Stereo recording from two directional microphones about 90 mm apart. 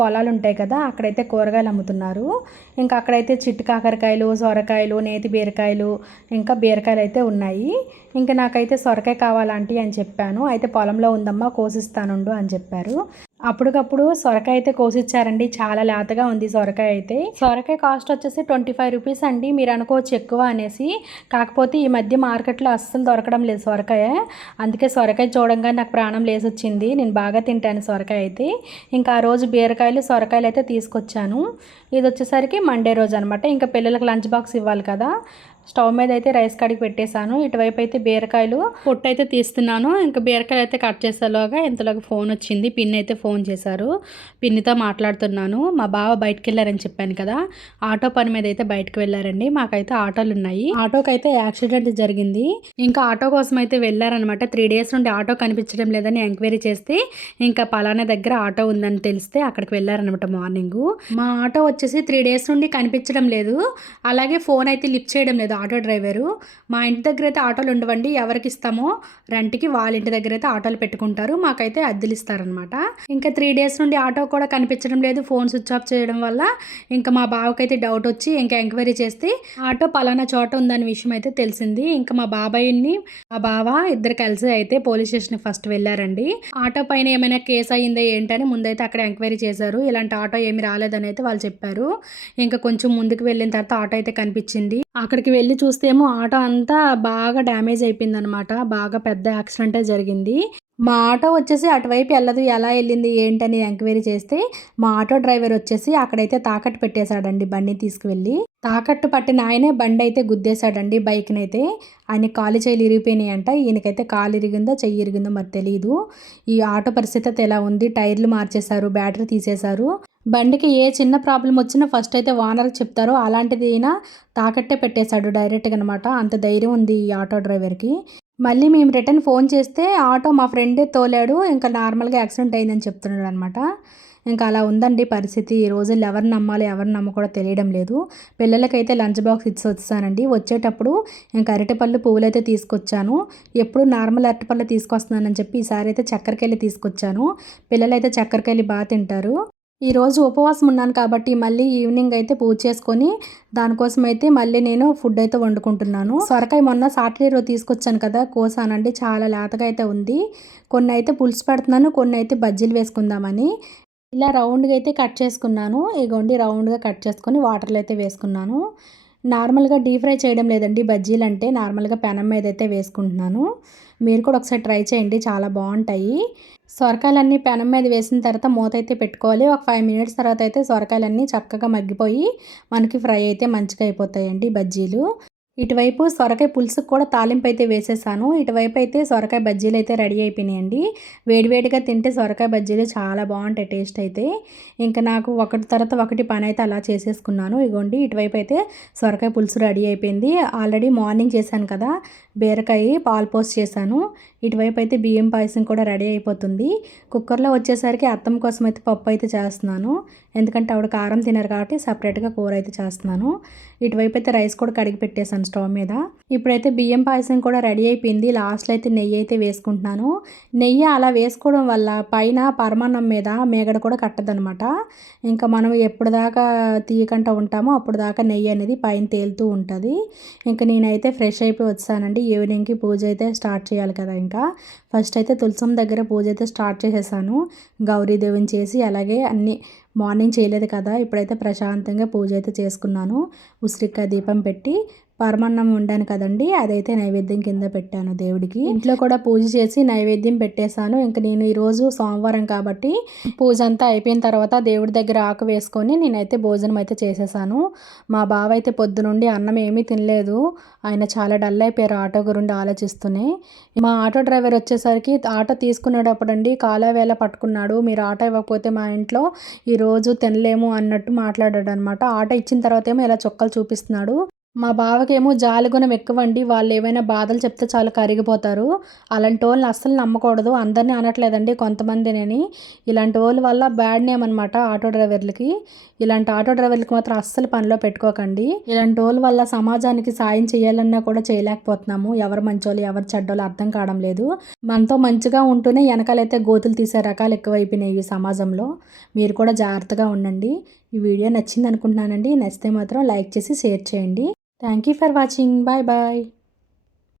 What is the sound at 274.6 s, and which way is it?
A woman's voice, 50° right (ahead or behind).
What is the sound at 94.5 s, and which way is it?
Speech, 30° right (ahead or behind).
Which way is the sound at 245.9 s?
35° right (ahead or behind).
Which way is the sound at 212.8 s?
25° right (ahead or behind).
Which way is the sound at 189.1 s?
30° right (ahead or behind).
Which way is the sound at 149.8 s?
40° right (ahead or behind).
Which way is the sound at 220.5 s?
40° right (ahead or behind).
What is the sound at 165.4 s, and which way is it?
Speech, 45° right (ahead or behind).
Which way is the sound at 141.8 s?
30° right (ahead or behind).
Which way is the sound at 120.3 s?
45° right (ahead or behind).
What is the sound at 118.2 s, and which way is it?
Speech, 35° right (ahead or behind).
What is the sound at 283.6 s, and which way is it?
Speech, 45° right (ahead or behind).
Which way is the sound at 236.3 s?
40° right (ahead or behind).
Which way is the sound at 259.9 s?
45° right (ahead or behind).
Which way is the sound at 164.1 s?
50° right (ahead or behind).